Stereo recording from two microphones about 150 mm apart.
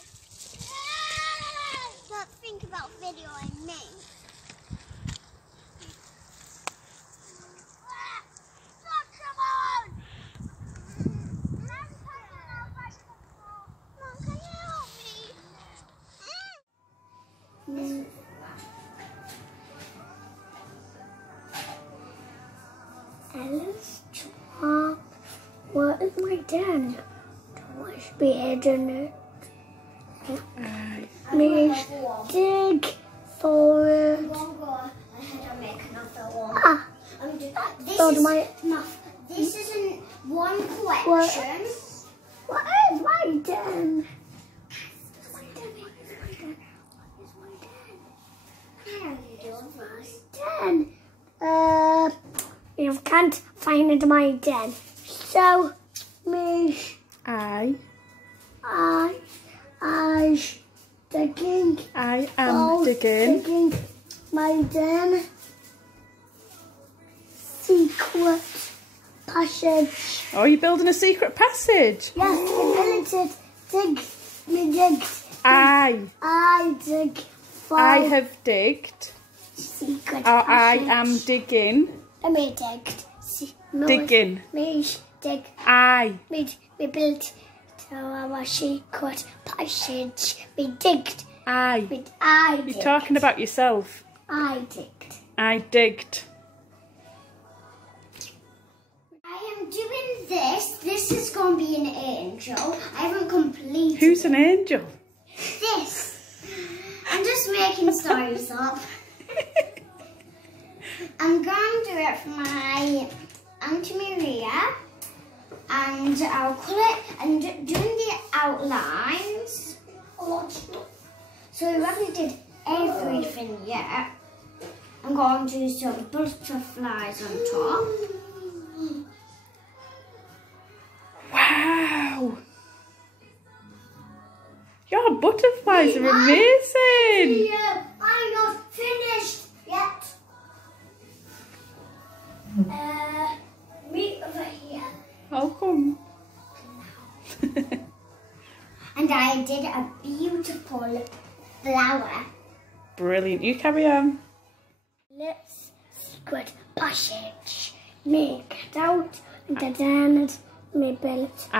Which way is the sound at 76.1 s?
5° right (ahead or behind).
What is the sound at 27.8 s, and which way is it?
Speech, 10° right (ahead or behind).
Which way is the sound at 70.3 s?
20° left (ahead or behind).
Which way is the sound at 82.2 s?
30° right (ahead or behind).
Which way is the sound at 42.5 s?
10° right (ahead or behind).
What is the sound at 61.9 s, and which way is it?
Speech, 20° left (ahead or behind).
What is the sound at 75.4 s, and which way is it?
Speech, 20° left (ahead or behind).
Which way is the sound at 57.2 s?
20° left (ahead or behind).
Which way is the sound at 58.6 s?
10° right (ahead or behind).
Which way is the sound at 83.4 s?
5° right (ahead or behind).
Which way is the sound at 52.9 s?
15° right (ahead or behind).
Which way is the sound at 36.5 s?
5° right (ahead or behind).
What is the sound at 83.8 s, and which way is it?
A child's voice, 20° left (ahead or behind).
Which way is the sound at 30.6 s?
5° left (ahead or behind).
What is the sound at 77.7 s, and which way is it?
Speech, 20° left (ahead or behind).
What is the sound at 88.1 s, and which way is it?
A woman's voice, 5° left (ahead or behind).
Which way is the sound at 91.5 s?
10° left (ahead or behind).